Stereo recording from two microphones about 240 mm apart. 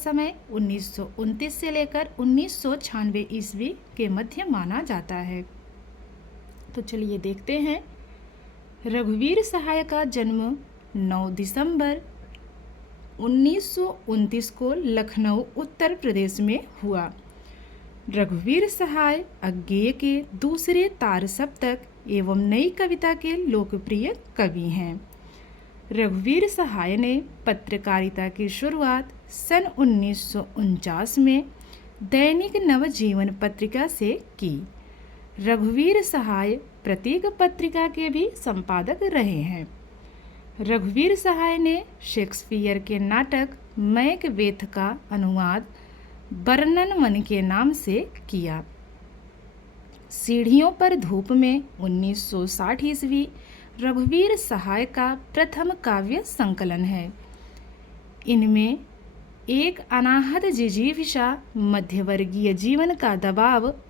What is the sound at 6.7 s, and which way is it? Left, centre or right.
A woman's voice, left.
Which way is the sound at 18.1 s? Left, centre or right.
Left.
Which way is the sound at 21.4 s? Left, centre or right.
Left.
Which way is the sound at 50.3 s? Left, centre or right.
Left.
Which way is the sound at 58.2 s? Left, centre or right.
Left.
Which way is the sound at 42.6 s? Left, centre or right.
Left.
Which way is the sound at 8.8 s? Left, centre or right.
Left.